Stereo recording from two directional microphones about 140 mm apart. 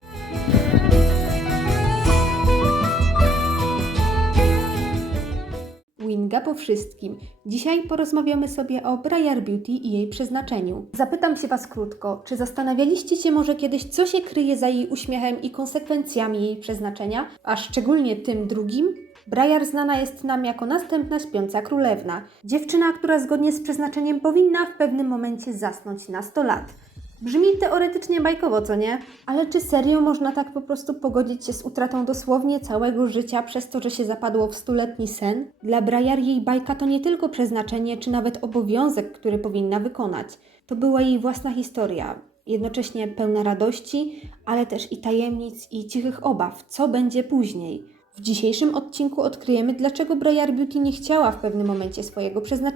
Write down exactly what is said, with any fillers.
Winga po wszystkim. Dzisiaj porozmawiamy sobie o Briar Beauty i jej przeznaczeniu. Zapytam się Was krótko, czy zastanawialiście się może kiedyś, co się kryje za jej uśmiechem i konsekwencjami jej przeznaczenia, a szczególnie tym drugim? Briar znana jest nam jako następna śpiąca królewna. Dziewczyna, która zgodnie z przeznaczeniem powinna w pewnym momencie zasnąć na sto lat. Brzmi teoretycznie bajkowo, co nie? Ale czy serio można tak po prostu pogodzić się z utratą dosłownie całego życia przez to, że się zapadło w stuletni sen? Dla Briar jej bajka to nie tylko przeznaczenie, czy nawet obowiązek, który powinna wykonać. To była jej własna historia, jednocześnie pełna radości, ale też i tajemnic i cichych obaw, co będzie później. W dzisiejszym odcinku odkryjemy, dlaczego Briar Beauty nie chciała w pewnym momencie swojego przeznaczenia.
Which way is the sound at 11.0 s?
20° right (ahead or behind).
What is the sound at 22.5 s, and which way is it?
A woman's voice, 20° right (ahead or behind).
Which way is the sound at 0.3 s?
Centre (ahead or behind).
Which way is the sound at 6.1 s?
50° right (ahead or behind).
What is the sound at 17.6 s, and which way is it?
A woman's voice, 40° right (ahead or behind).